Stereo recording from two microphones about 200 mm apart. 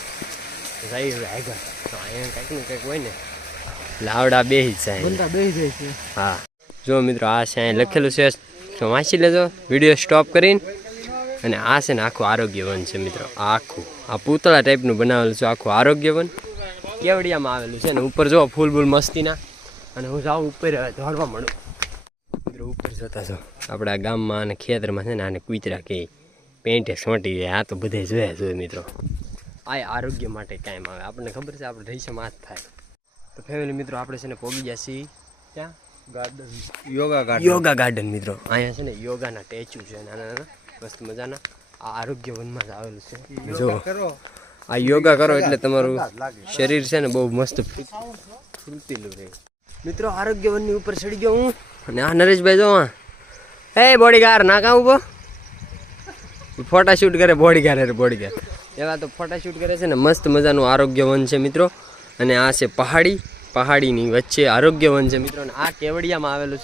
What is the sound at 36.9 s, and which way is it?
Speech, 50° left (ahead or behind).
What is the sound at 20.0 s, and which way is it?
Speech, 5° right (ahead or behind).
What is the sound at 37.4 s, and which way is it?
A man's voice, 10° left (ahead or behind).